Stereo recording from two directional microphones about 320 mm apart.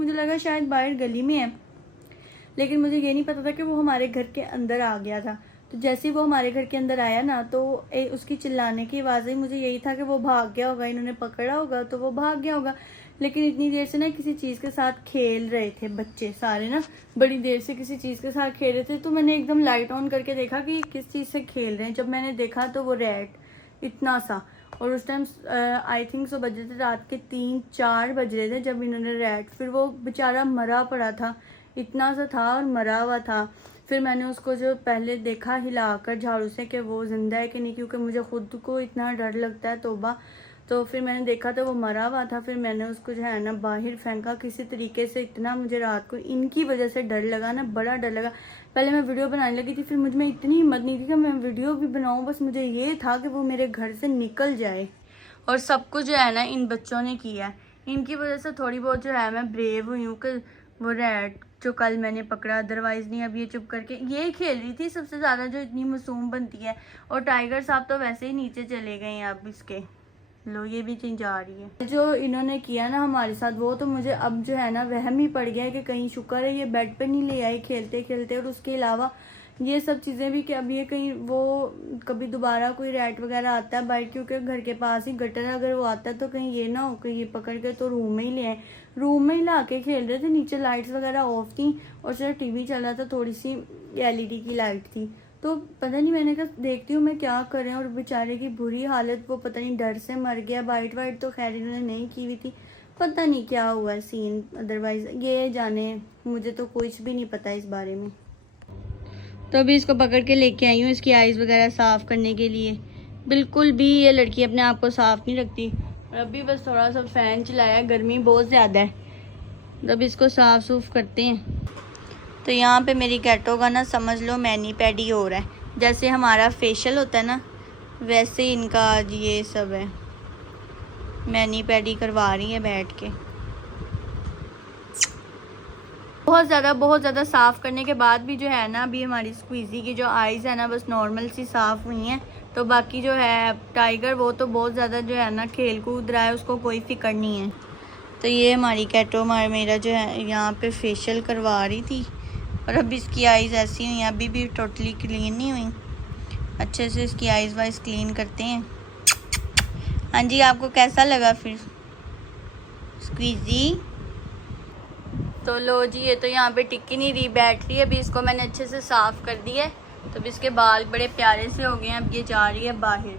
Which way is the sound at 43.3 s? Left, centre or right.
Centre.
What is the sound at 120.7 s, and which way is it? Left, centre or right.
A woman's voice, centre.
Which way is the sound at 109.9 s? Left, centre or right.
Centre.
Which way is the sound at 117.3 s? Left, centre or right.
Centre.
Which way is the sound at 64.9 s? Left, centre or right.
Centre.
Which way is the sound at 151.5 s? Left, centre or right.
Centre.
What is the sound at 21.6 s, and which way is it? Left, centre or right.
A woman's voice, centre.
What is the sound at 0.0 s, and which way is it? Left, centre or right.
A woman's voice, centre.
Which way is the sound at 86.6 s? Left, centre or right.
Centre.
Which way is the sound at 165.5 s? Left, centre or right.
Centre.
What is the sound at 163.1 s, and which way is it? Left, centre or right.
Speech, centre.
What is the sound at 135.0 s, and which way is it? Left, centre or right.
Mouse, centre.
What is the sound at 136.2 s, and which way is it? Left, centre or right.
A woman's voice, centre.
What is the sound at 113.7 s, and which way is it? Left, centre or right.
A woman's voice, centre.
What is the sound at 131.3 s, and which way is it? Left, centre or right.
A woman's voice, centre.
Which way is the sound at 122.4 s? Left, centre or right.
Centre.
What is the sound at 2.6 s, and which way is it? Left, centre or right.
A woman's voice, centre.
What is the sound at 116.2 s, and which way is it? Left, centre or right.
A woman's voice, centre.